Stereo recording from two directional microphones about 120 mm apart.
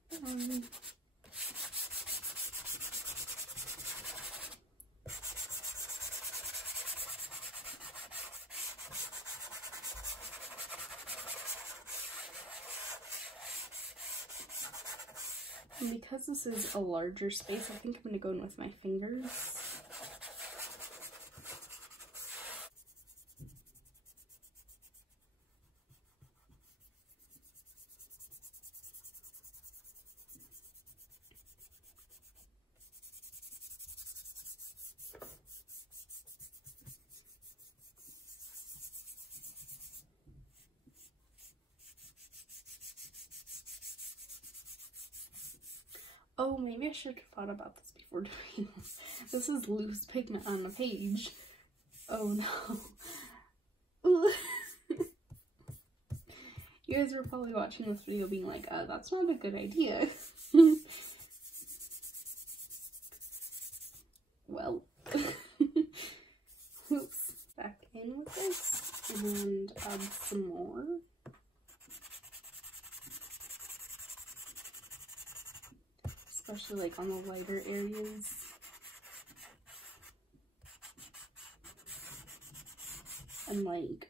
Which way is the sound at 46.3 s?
55° right (ahead or behind).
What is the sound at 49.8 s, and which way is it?
A woman's voice, 55° right (ahead or behind).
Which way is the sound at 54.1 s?
45° left (ahead or behind).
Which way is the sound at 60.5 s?
50° left (ahead or behind).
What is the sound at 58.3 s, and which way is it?
Speech, 50° right (ahead or behind).